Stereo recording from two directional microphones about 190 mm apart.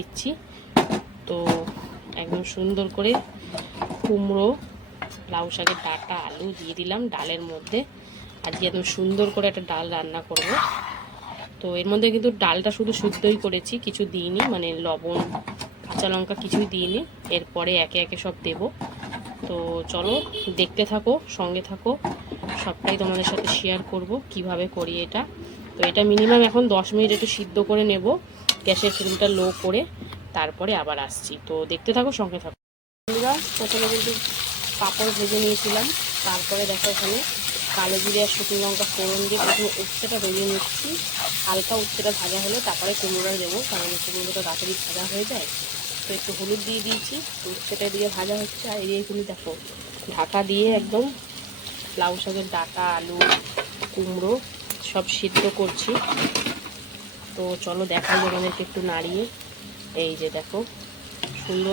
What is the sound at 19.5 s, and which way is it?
Speech, 15° right (ahead or behind).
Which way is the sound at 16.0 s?
15° right (ahead or behind).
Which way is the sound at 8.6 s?
20° right (ahead or behind).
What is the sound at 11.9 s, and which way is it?
Speech, 20° right (ahead or behind).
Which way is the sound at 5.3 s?
15° right (ahead or behind).